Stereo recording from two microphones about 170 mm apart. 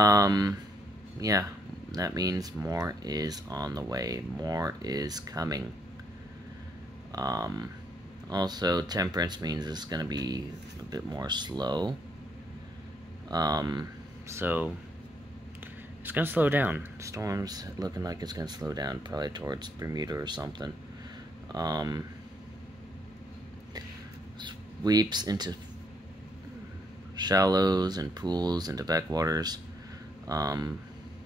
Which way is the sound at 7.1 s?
20° right (ahead or behind).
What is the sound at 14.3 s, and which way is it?
Speech, 10° right (ahead or behind).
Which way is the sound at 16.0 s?
10° right (ahead or behind).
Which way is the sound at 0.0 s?
20° right (ahead or behind).